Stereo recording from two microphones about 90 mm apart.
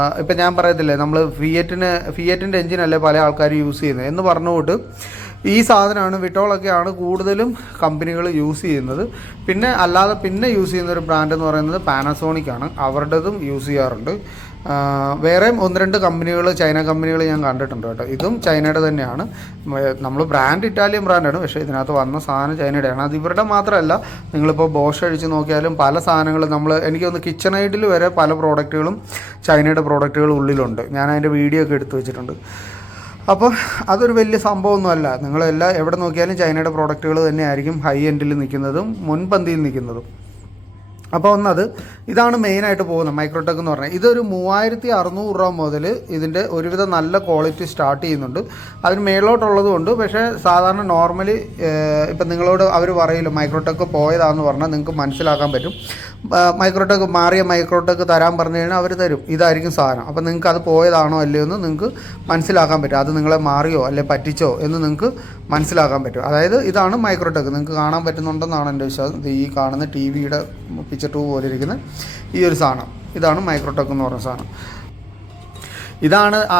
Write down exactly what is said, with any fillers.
ഇപ്പം ഞാൻ പറയത്തില്ലേ, നമ്മൾ ഫിയറ്റിന് ഫിയറ്റിൻ്റെ എഞ്ചിനല്ലേ പല ആൾക്കാർ യൂസ് ചെയ്യുന്നത് എന്ന് പറഞ്ഞുകൊണ്ട് ഈ സാധനമാണ് വിട്ടോളൊക്കെയാണ് കൂടുതലും കമ്പനികൾ യൂസ് ചെയ്യുന്നത്. പിന്നെ അല്ലാതെ പിന്നെ യൂസ് ചെയ്യുന്ന ഒരു ബ്രാൻഡ് എന്ന് പറയുന്നത് പാനസോണിക്കാണ്, അവരുടേതും യൂസ് ചെയ്യാറുണ്ട്. വേറെയും ഒന്ന് രണ്ട് കമ്പനികൾ, ചൈന കമ്പനികൾ ഞാൻ കണ്ടിട്ടുണ്ട് കേട്ടോ. ഇതും ചൈനയുടെ തന്നെയാണ്. നമ്മൾ ബ്രാൻഡ് ഇറ്റാലിയൻ ബ്രാൻഡാണ്, പക്ഷേ ഇതിനകത്ത് വന്ന സാധനം ചൈനയുടെയാണ്. അത് ഇവരുടെ മാത്രമല്ല, നിങ്ങളിപ്പോൾ ബോഷ് അടിച്ച് നോക്കിയാലും പല സാധനങ്ങളും നമ്മൾ എനിക്ക് തോന്നുന്നു കിച്ചൺ എയ്ഡിൽ വരെ പല പ്രോഡക്റ്റുകളും ചൈനയുടെ പ്രോഡക്റ്റുകൾ ഉള്ളിലുണ്ട്. ഞാൻ അതിൻ്റെ വീഡിയോ ഒക്കെ എടുത്തു വെച്ചിട്ടുണ്ട്. അപ്പം അതൊരു വലിയ സംഭവമൊന്നുമല്ല. നിങ്ങളെല്ലാം എവിടെ നോക്കിയാലും ചൈനയുടെ പ്രോഡക്റ്റുകൾ തന്നെയായിരിക്കും ഹൈ എൻഡിൽ നിൽക്കുന്നതും മുൻപന്തിയിൽ നിൽക്കുന്നതും. അപ്പോൾ ഒന്നത് ഇതാണ് മെയിനായിട്ട് പോകുന്നത് മൈക്രോടെക് എന്ന് പറഞ്ഞാൽ. ഇതൊരു മൂവായിരത്തി അറുന്നൂറ് രൂപ മുതൽ ഇതിൻ്റെ ഒരുവിധം നല്ല ക്വാളിറ്റി സ്റ്റാർട്ട് ചെയ്യുന്നുണ്ട്. അതിന് മേലോട്ടുള്ളത് കൊണ്ട്. പക്ഷേ സാധാരണ നോർമലി ഇപ്പം നിങ്ങളോട് അവർ പറയില്ല മൈക്രോടെക് പോയതാണെന്ന് പറഞ്ഞാൽ നിങ്ങൾക്ക് മനസ്സിലാക്കാൻ പറ്റും. മൈക്രോടെക് മാറിയ മൈക്രോടെക് തരാൻ പറഞ്ഞു കഴിഞ്ഞാൽ അവർ തരും, ഇതായിരിക്കും സാധനം. അപ്പോൾ നിങ്ങൾക്ക് അത് പോയതാണോ അല്ലയോ എന്ന് നിങ്ങൾക്ക് മനസ്സിലാക്കാൻ പറ്റും. അത് നിങ്ങളെ മാറിയോ അല്ലെ പറ്റിച്ചോ എന്ന് നിങ്ങൾക്ക് മനസ്സിലാക്കാൻ പറ്റും. അതായത് ഇതാണ് മൈക്രോടെക്. നിങ്ങൾക്ക് കാണാൻ പറ്റുന്നുണ്ടെന്നാണ് എൻ്റെ വിശ്വാസം. ഈ കാണുന്ന ടി വിയുടെ പിക്ചർ ടൂ പോലെ ഇരിക്കുന്ന ഈ ഒരു സാധനം, ഇതാണ് മൈക്രോടെക് എന്ന് പറയുന്ന സാധനം. ഇതാണ് ആ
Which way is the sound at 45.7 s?
45° left (ahead or behind).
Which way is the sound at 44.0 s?
45° left (ahead or behind).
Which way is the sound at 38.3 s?
15° left (ahead or behind).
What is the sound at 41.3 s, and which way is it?
A man's voice, 20° left (ahead or behind).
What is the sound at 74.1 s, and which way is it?
A man's voice, 10° left (ahead or behind).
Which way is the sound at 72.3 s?
50° left (ahead or behind).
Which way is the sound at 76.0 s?
20° left (ahead or behind).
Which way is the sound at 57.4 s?
20° left (ahead or behind).